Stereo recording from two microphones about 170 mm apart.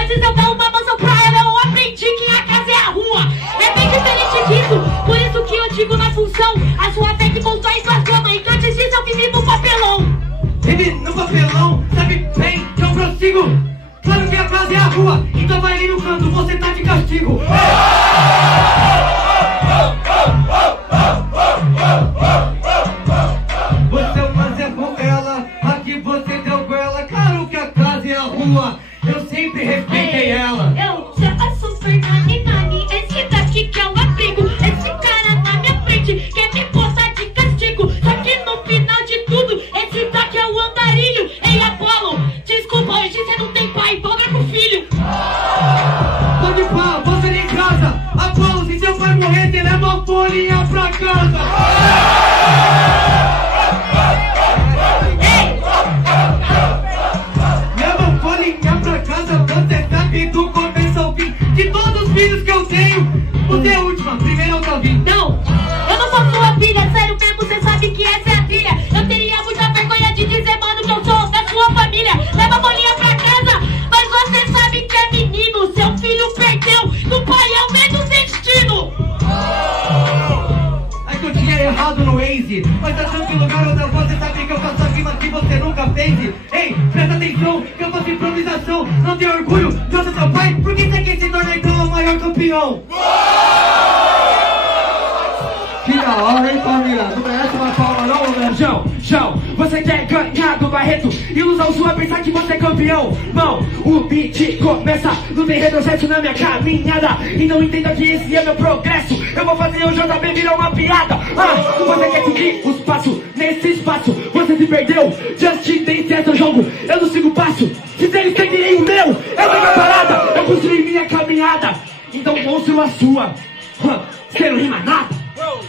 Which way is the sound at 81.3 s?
20° right (ahead or behind).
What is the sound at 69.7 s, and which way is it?
Music, 25° right (ahead or behind).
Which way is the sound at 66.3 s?
20° right (ahead or behind).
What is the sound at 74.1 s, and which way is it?
Music, 20° right (ahead or behind).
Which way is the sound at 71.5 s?
30° right (ahead or behind).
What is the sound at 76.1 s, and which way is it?
Music, 20° right (ahead or behind).